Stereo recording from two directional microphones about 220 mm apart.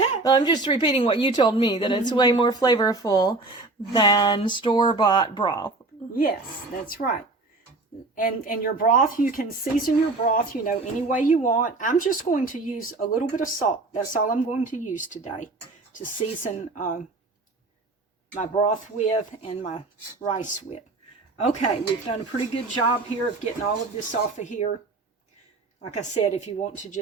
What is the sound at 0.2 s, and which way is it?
A woman's voice, 20° left (ahead or behind).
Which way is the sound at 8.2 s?
40° left (ahead or behind).